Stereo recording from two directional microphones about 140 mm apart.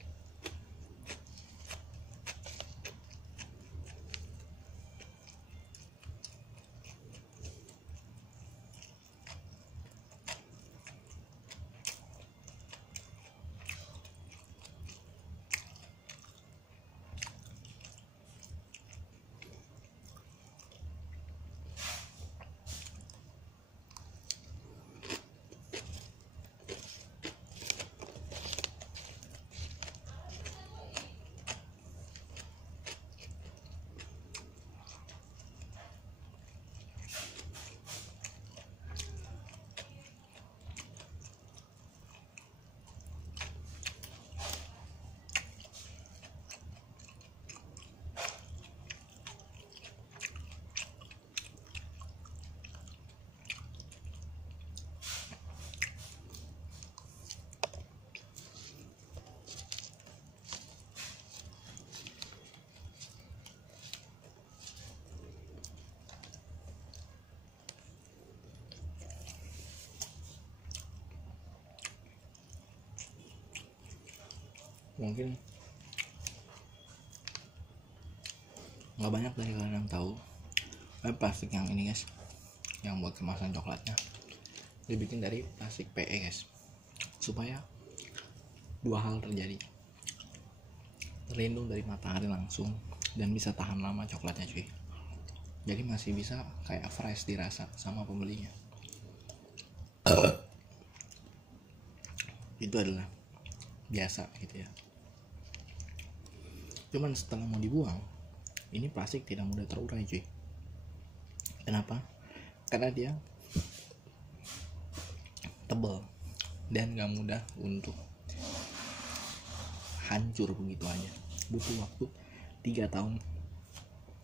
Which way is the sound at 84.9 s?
90° right.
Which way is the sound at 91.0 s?
90° right.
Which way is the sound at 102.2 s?
90° right.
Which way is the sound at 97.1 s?
90° right.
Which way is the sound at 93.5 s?
Centre (ahead or behind).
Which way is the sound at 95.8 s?
90° right.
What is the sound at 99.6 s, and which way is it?
Burping, 90° right.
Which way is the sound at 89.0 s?
90° right.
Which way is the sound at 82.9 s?
5° right (ahead or behind).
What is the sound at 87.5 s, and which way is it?
Drip, 90° right.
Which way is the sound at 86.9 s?
90° right.